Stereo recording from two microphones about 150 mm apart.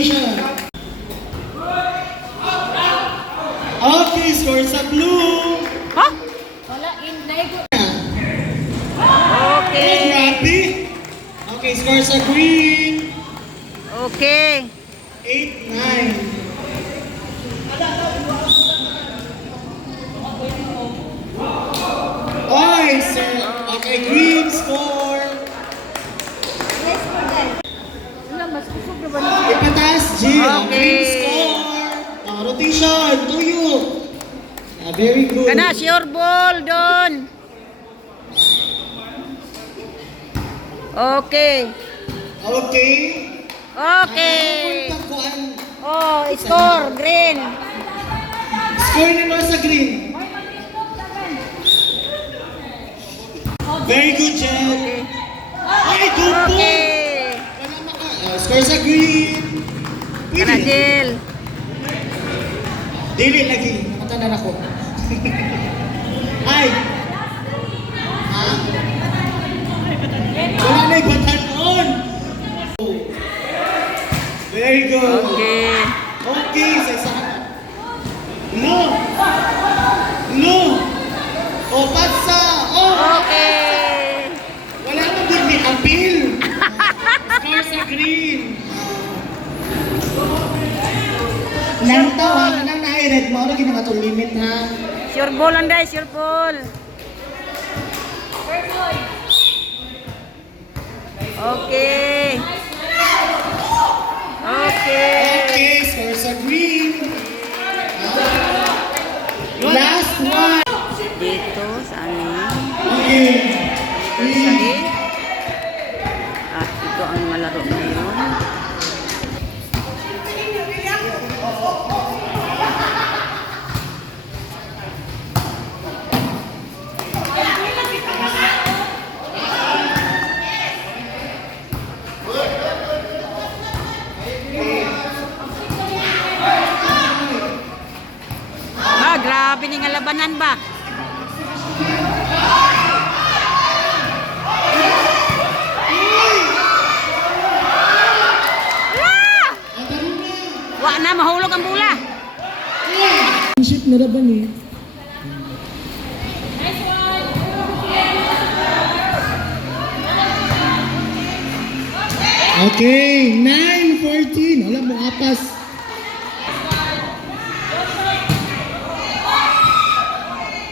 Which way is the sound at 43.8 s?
Centre (ahead or behind).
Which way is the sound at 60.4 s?
Centre (ahead or behind).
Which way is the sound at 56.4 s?
5° right (ahead or behind).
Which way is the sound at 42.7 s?
30° right (ahead or behind).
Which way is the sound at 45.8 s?
20° right (ahead or behind).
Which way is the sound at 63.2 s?
60° right (ahead or behind).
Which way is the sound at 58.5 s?
90° right.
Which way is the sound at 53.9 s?
60° right (ahead or behind).